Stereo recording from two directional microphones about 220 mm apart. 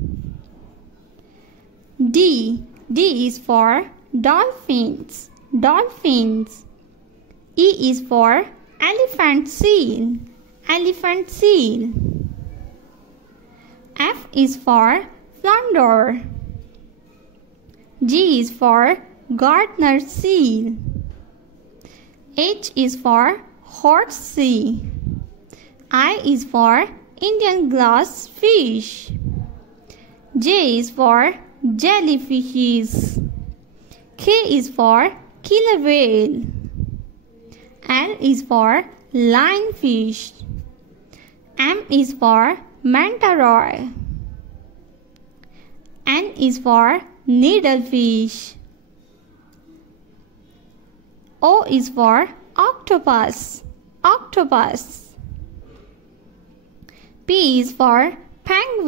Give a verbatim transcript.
D. D is for dolphins. Dolphins. E is for elephant seal. Elephant seal. F is for flounder. G is for gardener seal. H is for horseshoe. I is for Indian glass fish. J is for jellyfishes. K is for killer whale. L is for lionfish. M is for manta ray. N is for needlefish. O is for octopus. Octopus. P is for penguin.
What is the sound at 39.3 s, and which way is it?
A woman's voice, 40° right (ahead or behind).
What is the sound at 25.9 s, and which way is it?
A child's voice, 40° right (ahead or behind).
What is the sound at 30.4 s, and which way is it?
A child's voice, 35° right (ahead or behind).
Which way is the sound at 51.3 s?
35° right (ahead or behind).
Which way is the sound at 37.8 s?
40° right (ahead or behind).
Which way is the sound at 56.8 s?
40° right (ahead or behind).